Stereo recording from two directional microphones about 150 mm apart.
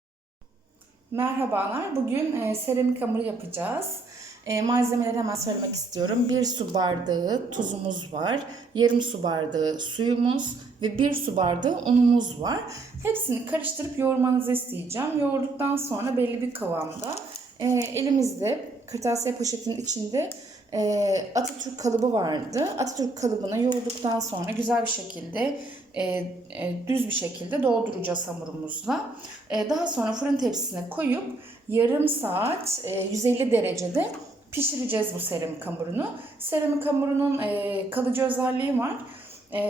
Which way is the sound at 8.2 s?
30° right (ahead or behind).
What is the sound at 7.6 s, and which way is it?
Speech, 60° right (ahead or behind).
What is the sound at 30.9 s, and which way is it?
A woman's voice, 15° right (ahead or behind).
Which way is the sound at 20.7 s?
25° right (ahead or behind).